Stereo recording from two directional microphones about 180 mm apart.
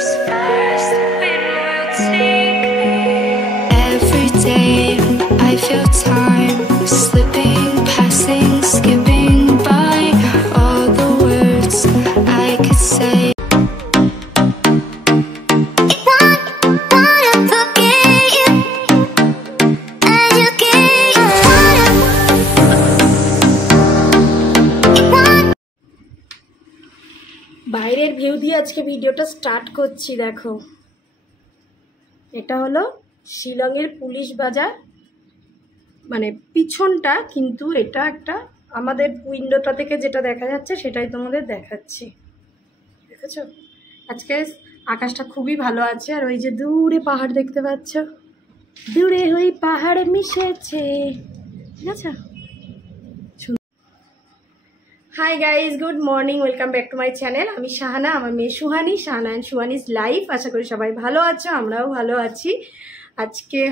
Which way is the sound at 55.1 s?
15° right (ahead or behind).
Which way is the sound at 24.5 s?
Centre (ahead or behind).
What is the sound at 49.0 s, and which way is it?
Speech, 10° left (ahead or behind).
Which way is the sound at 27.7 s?
30° left (ahead or behind).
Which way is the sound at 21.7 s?
Centre (ahead or behind).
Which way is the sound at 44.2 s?
5° left (ahead or behind).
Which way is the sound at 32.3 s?
15° left (ahead or behind).